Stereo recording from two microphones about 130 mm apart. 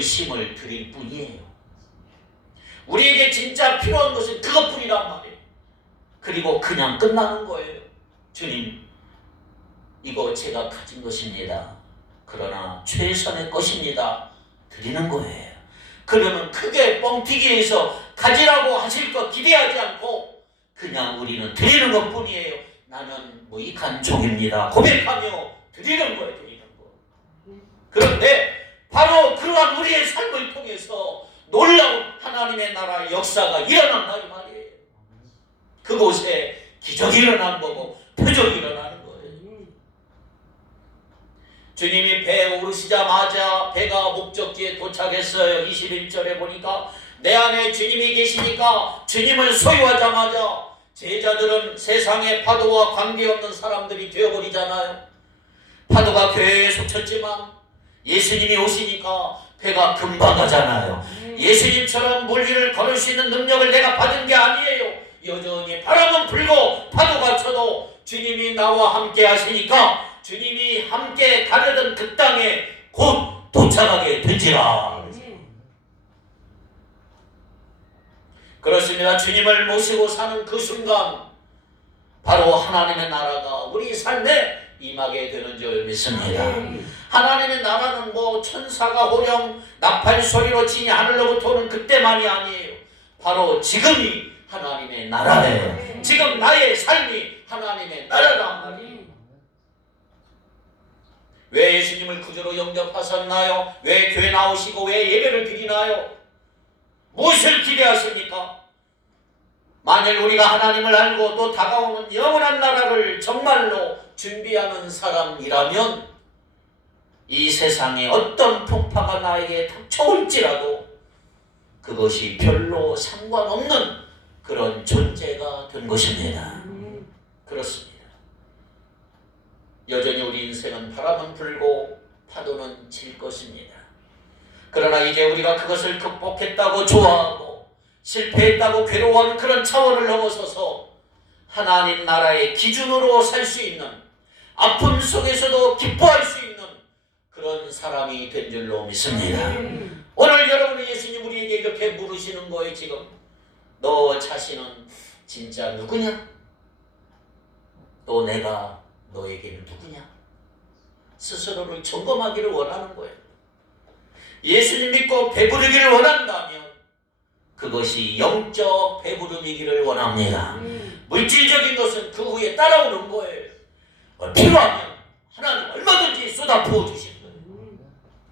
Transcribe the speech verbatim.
열심을 드릴 뿐이에요. 우리에게 진짜 필요한 것은 그것뿐이란 말이에요. 그리고 그냥 끝나는 거예요. 주님, 이거 제가 가진 것입니다. 그러나 최선의 것입니다. 드리는 거예요. 그러면 크게 뻥튀기해서 가지라고 하실 것 기대하지 않고 그냥 우리는 드리는 것뿐이에요. 나는 무익한 종입니다. 고백하며 드리는 거예요. 드리는 거. 그런데 바로 그러한 우리의 삶을 통해서 놀라운 하나님의 나라의 역사가 일어난다 이 말이에요. 그곳에 기적이 일어나는 거고 표적이 일어나는 거예요. 주님이 배에 오르시자마자 배가 목적지에 도착했어요. 이십일 절에 보니까 내 안에 주님이 계시니까 주님을 소유하자마자 제자들은 세상의 파도와 관계없는 사람들이 되어버리잖아요. 파도가 계속 쳤지만 예수님이 오시니까 배가 금방 가잖아요. 예수님처럼 물 위를 걸을 수 있는 능력을 내가 받은 게 아니에요. 여전히 바람은 불고 파도가 쳐도 주님이 나와 함께 하시니까 주님이 함께 가려던 그 땅에 곧 도착하게 되지라. 그렇습니다. 주님을 모시고 사는 그 순간 바로 하나님의 나라가 우리 삶에 임하게 되는 줄 믿습니다. 하나님의 나라는 뭐 천사가 호령 나팔 소리로 치니 하늘로부터 오는 그때만이 아니에요. 바로 지금이 하나님의 나라예요. 지금 나의 삶이 하나님의 나라란 말이에요. 왜 예수님을 구주로 영접하셨나요? 왜 교회 나오시고 왜 예배를 드리나요? 무엇을 기대하십니까? 만일 우리가 하나님을 알고 또 다가오는 영원한 나라를 정말로 준비하는 사람이라면 이 세상에 어떤 풍파가 나에게 닥쳐올지라도 그것이 별로 상관없는 그런 존재가 된 것입니다. 그렇습니다. 여전히 우리 인생은 바람은 불고 파도는 칠 것입니다. 그러나 이제 우리가 그것을 극복했다고 좋아하고 실패했다고 괴로워하는 그런 차원을 넘어서서 하나님 나라의 기준으로 살 수 있는, 아픔 속에서도 기뻐할 수 있는 그런 사람이 된 줄로 믿습니다. 음. 오늘 여러분은 예수님 우리에게 이렇게 물으시는 거예요. 지금 너 자신은 진짜 누구냐? 또 내가 너에게는 누구냐? 스스로를 점검하기를 원하는 거예요. 예수님 믿고 배부르기를 원한다면 그것이 영적 배부름이기를 원합니다. 음. 물질적인 것은 그 후에 따라오는 거예요. 필요하면 하나님 얼마든지 쏟아 부어주시는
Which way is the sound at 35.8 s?
25° left (ahead or behind).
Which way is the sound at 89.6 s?
25° left (ahead or behind).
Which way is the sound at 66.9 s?
25° left (ahead or behind).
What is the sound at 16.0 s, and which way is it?
Speech, 25° left (ahead or behind).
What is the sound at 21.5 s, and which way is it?
Speech, 25° left (ahead or behind).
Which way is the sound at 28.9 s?
25° left (ahead or behind).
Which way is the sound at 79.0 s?
25° left (ahead or behind).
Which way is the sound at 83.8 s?
25° left (ahead or behind).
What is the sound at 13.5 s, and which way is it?
Speech, 30° left (ahead or behind).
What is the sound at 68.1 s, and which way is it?
A man's voice, 25° left (ahead or behind).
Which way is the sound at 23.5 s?
25° left (ahead or behind).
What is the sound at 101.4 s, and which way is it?
Speech, 25° left (ahead or behind).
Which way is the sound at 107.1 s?
25° left (ahead or behind).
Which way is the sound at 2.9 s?
30° left (ahead or behind).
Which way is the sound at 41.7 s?
25° left (ahead or behind).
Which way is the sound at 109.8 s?
25° left (ahead or behind).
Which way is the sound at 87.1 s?
25° left (ahead or behind).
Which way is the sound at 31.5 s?
25° left (ahead or behind).